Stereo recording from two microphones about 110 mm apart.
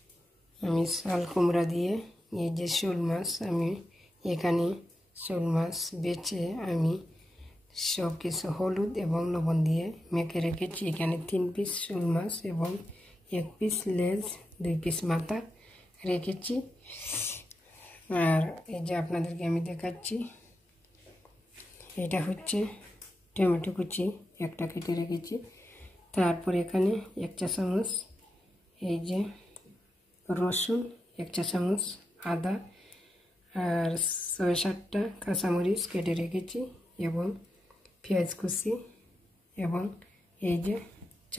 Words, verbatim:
আমি চাল কুমড়া দিয়ে এই যে শোল মাছ আমি এখানে শোল মাছ বেছে আমি সব কিছু হলুদ এবং লবণ দিয়ে মেখে রেখেছি। এখানে তিন পিস শোল মাছ এবং এক পিস লেজ, দুই পিস মাথা রেখেছি। আর এই যে আপনাদেরকে আমি দেখাচ্ছি, এটা হচ্ছে টমেটো কুচি একটা কেটে রেখেছি। তারপর এখানে এক চা চামচ এই যে রসুন, এক চা চামচ আদা, আর ছয় সাতটা কাঁচামরিচ কেটে রেখেছি এবং পেঁয়াজ কুচি এবং এই যে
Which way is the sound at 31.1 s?
Centre (ahead or behind).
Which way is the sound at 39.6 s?
10° left (ahead or behind).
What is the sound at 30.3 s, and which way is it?
Speech, 20° left (ahead or behind).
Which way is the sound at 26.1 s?
5° left (ahead or behind).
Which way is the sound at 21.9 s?
15° left (ahead or behind).